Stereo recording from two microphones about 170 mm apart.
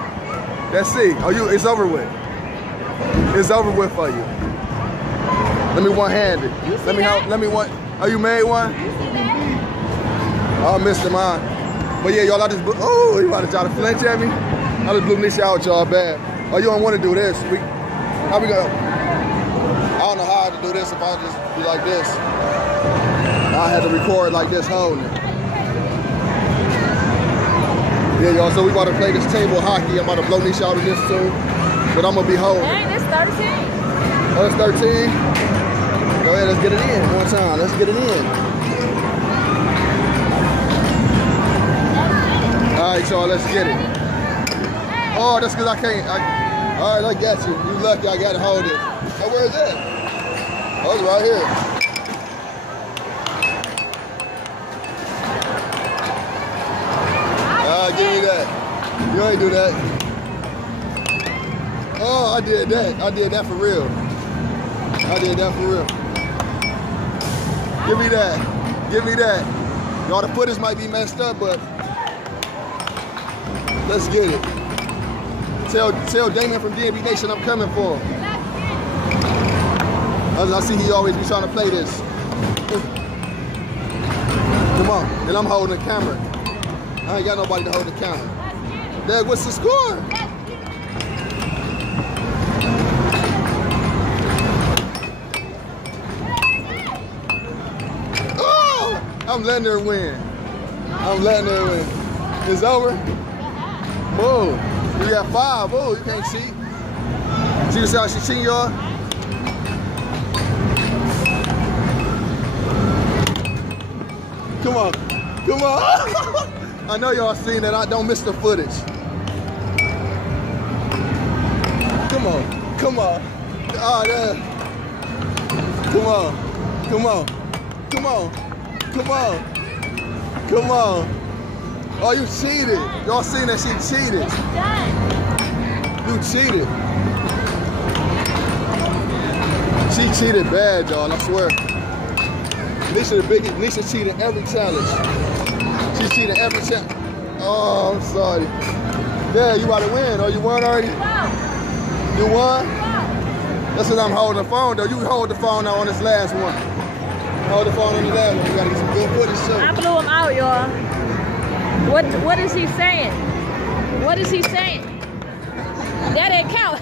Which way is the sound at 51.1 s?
25° left (ahead or behind).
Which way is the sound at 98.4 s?
40° left (ahead or behind).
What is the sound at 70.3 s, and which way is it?
Speech, 35° left (ahead or behind).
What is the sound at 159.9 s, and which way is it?
Speech, 25° right (ahead or behind).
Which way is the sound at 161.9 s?
15° left (ahead or behind).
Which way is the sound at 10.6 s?
Centre (ahead or behind).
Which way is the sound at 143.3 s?
40° left (ahead or behind).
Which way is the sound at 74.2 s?
40° left (ahead or behind).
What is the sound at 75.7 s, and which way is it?
Speech, 30° left (ahead or behind).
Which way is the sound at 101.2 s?
35° left (ahead or behind).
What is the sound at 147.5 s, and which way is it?
Speech, 50° left (ahead or behind).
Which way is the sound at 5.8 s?
5° left (ahead or behind).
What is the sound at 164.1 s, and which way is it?
Speech, 50° left (ahead or behind).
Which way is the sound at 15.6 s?
30° right (ahead or behind).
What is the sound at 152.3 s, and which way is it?
Speech, 30° left (ahead or behind).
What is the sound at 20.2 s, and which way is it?
Speech, 70° left (ahead or behind).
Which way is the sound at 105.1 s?
25° left (ahead or behind).